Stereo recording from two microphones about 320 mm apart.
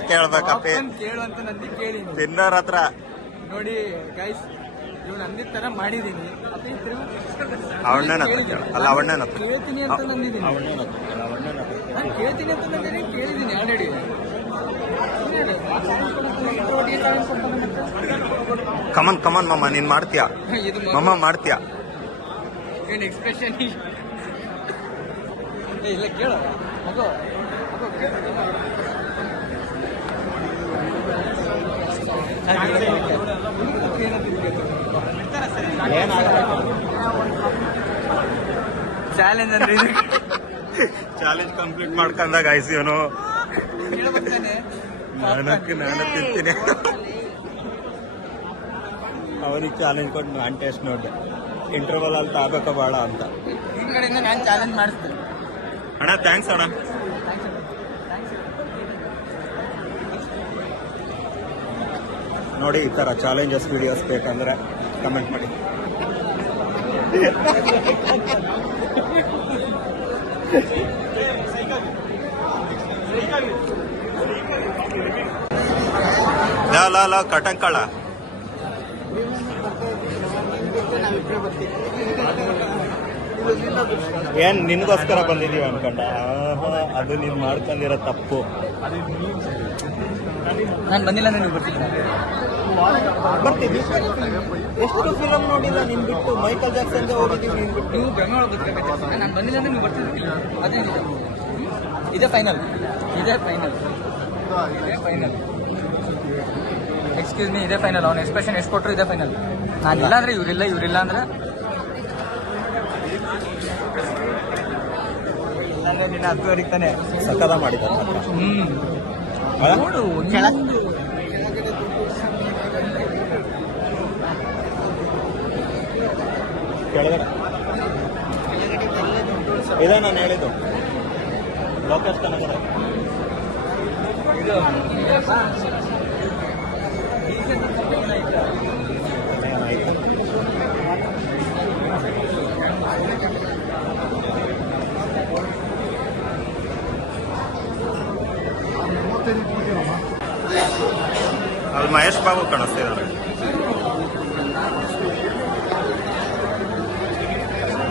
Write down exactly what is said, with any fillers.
ಕೇಳ್ಬೇಕಪ್ಪ ಕೇಳುವಂತ ನಂದಿ ಕೇಳಿ ತಿನ್ನೋರ್ ಹತ್ರ ನೋಡಿ ಗೈಸ್ ಇವ್ ನಂದಿ ತರ ಮಾಡಿದೀನಿ ಅವಣ್ಣನ ಅಲ್ಲ ಅವಣ್ಣನ ಕೇಳ್ತೀನಿ ಅಂತ ನಂದಿದ್ದೀನಿ ನಾನು ಕೇಳ್ತೀನಿ ಅಂತ ನಂದಿದ್ದೀನಿ ಕೇಳಿದೀನಿ ಆಲ್ರೆಡಿ ಕಮನ್ ಕಮನ್ ಮಮ್ಮ ನೀನ್ ಮಾಡ್ತೀಯಾ ಮಮ್ಮ ಮಾಡ್ತೀಯಾ ಏನ್ ಎಕ್ಸ್ಪ್ರೆಷನ್ ಇಲ್ಲ ಕೇಳ ಮಗು ಚಾಲೆಂಜ್ ಅಂದ್ರೆ ಚಾಲೆಂಜ್ ಕಂಪ್ಲೀಟ್ ಮಾಡ್ಕೊಂಡಾಗ ಆಯ್ಸಿ ಇವನು ನನಕ್ಕೆ ನಾನು ತಿಂತೀನಿ ಅವ್ರಿಗೆ ಚಾಲೆಂಜ್ ಕೊಟ್ಟು ನಾನು ಟೇಸ್ಟ್ ನೋಡಿದೆ ಇಂಟರ್ವಲ್ ಅಲ್ಲಿ ತಾಗಬೇಕ ಬಾಳ ಅಂತ ಈ ಕಡೆಯಿಂದ ನಾನು ಚಾಲೆಂಜ್ ಮಾಡಿಸ್ತೇನೆ ಅಣ್ಣ ಥ್ಯಾಂಕ್ಸ್ ಅಣ್ಣ ನೋಡಿ ಈ ತರ ಚಾಲೆಂಜಸ್ ವಿಡಿಯೋಸ್ ಬೇಕಂದ್ರೆ ಕಮೆಂಟ್ ಮಾಡಿ ಲಾ ಲಾ ಲಾ ಕಟಂಕಳ ಏನ್ ನಿನ್ಗೋಸ್ಕರ ಬಂದಿದೀವಿ ಅನ್ಕೊಂಡ ಅದು ನೀನ್ ಮಾಡ್ಕೊಂಡಿರೋ ತಪ್ಪು ನಾನು ಬಂದಿಲ್ಲ ನೀವು ಬರ್ತೀನಿ ಬರ್ತೀನಿ ಎಷ್ಟು ಫಿಲಮ್ ನೋಡಿಲ್ಲ ನಿನ್ ಬಿಟ್ಟು ಮೈಕಲ್ ಜಾಕ್ಸನ್ ಹೋಗಿದ್ದೀವಿ ನೀನ್ ಬಿಟ್ಟು ನೀವು ಬೆಂಗಳೂರು ನಾನು ಬಂದಿಲ್ಲ ಅಂದ್ರೆ ನೀವು ಬರ್ತೀನಿ ಅದೇ ಇದೇ ಫೈನಲ್ ಇದೇ ಫೈನಲ್ ಇದೇ ಫೈನಲ್ ಎಕ್ಸ್ಕ್ಯೂಸ್ ಮೀ ಇದೇ ಫೈನಲ್ ಅವ್ನ ಎಕ್ಸ್ಪ್ರೆಷನ್ ಎಷ್ಟು ಕೊಟ್ಟರು ಇದೇ ಫೈನಲ್ ನಾನು ಇಲ್ಲ ಅಂದ್ರೆ ಇವ್ರಿಲ್ಲ ಇವ್ರಿಲ್ಲ ಅಂದ್ರೆ ನಿನ್ನ ಹತ್ತುವರೆಗೆ ತಾನೆ ಸಕ್ಕದ ಮಾಡಿದ್ದಾರೆ ಹ್ಮ್ ನೋಡು ಕೆಳಗಡೆ ಇದೇ ನಾನು ಹೇಳಿದ್ದು ಲೋಕೇಶ್ ಕನಗಡೆ ಇದು ಅಲ್ಲಿ ಮಹೇಶ್ ಬಾಬು ಕಾಣಿಸ್ತಿದ್ದಾರೆ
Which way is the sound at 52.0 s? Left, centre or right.
Centre.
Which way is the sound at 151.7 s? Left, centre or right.
Centre.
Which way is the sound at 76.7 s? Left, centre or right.
Centre.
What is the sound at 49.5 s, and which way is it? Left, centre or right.
A man's voice, centre.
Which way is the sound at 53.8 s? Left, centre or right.
Left.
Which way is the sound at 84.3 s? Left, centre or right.
Centre.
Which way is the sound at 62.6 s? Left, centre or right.
Centre.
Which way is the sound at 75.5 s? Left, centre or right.
Centre.